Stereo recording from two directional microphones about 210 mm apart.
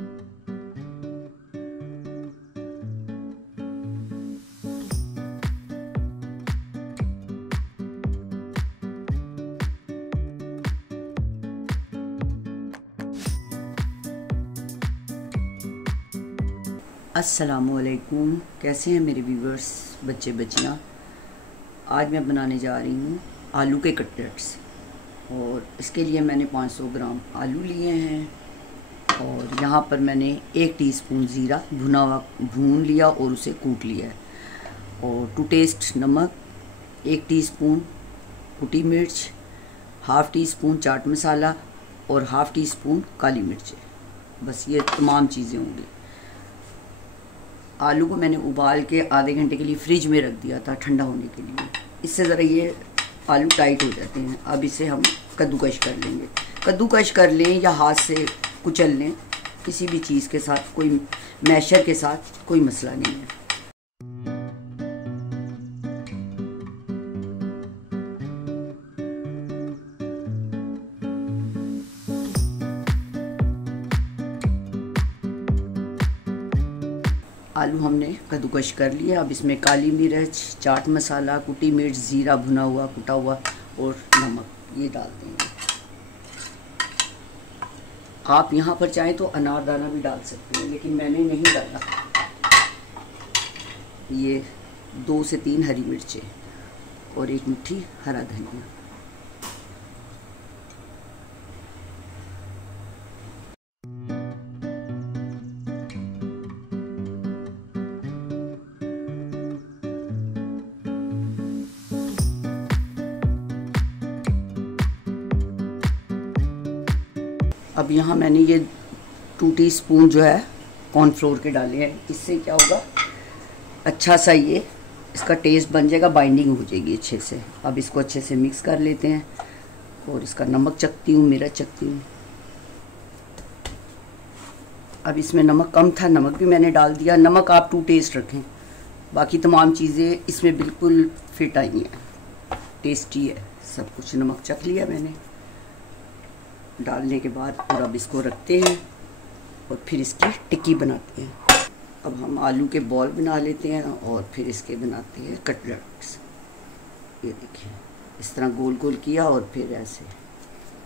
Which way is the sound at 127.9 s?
45° left (ahead or behind).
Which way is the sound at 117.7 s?
55° left (ahead or behind).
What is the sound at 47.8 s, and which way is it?
Speech, 60° left (ahead or behind).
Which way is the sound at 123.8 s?
45° left (ahead or behind).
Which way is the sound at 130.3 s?
50° left (ahead or behind).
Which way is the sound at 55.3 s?
55° left (ahead or behind).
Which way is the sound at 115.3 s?
Centre (ahead or behind).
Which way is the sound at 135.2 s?
50° left (ahead or behind).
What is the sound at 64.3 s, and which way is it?
Music, centre (ahead or behind).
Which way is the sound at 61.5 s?
55° left (ahead or behind).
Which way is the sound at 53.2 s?
55° left (ahead or behind).